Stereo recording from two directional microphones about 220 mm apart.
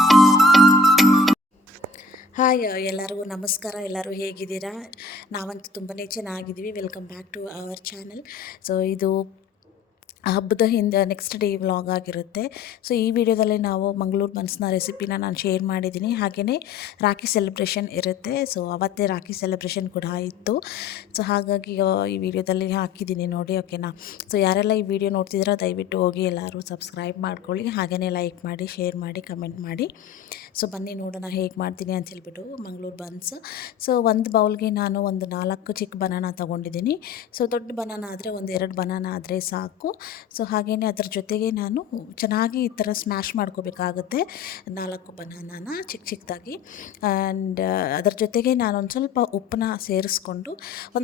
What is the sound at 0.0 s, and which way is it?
Music, centre (ahead or behind).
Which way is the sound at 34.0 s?
40° left (ahead or behind).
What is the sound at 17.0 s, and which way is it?
A woman's voice, 45° left (ahead or behind).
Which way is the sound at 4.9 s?
45° left (ahead or behind).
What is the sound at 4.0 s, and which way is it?
A woman's voice, 45° left (ahead or behind).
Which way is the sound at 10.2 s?
45° left (ahead or behind).